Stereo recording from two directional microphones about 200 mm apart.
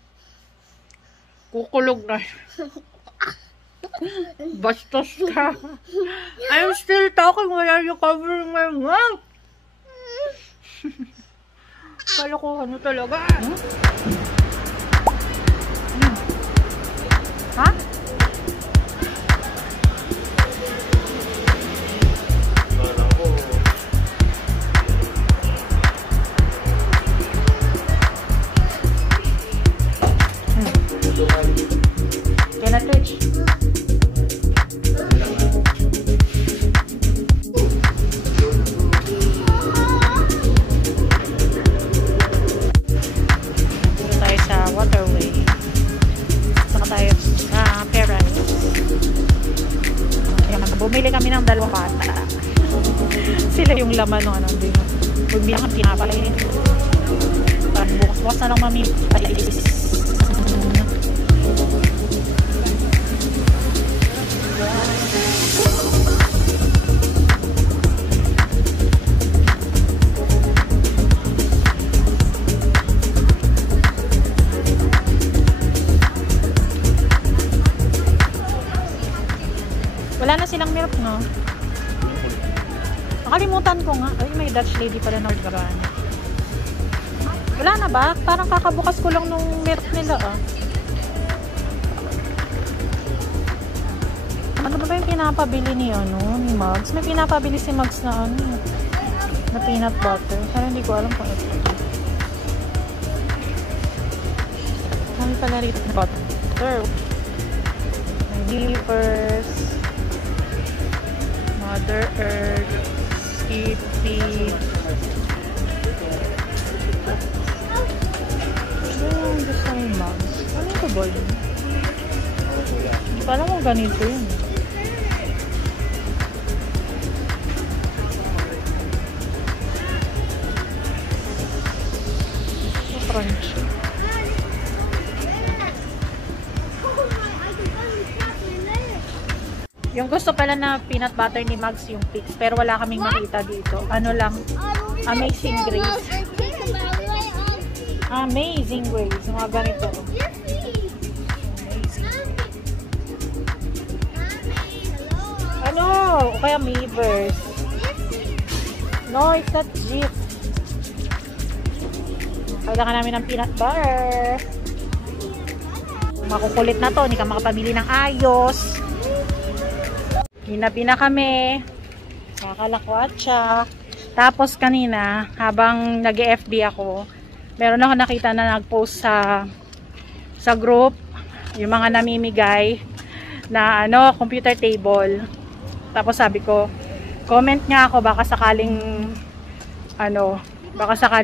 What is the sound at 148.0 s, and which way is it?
Speech, centre (ahead or behind).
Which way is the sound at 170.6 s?
Centre (ahead or behind).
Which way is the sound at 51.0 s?
10° right (ahead or behind).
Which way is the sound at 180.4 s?
Centre (ahead or behind).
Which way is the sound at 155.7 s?
Centre (ahead or behind).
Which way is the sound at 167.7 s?
10° right (ahead or behind).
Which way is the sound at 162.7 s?
Centre (ahead or behind).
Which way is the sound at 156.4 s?
Centre (ahead or behind).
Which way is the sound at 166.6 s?
Centre (ahead or behind).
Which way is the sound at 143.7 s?
Centre (ahead or behind).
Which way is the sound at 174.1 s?
5° right (ahead or behind).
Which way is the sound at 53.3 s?
5° right (ahead or behind).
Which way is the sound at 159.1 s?
15° left (ahead or behind).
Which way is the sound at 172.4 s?
25° left (ahead or behind).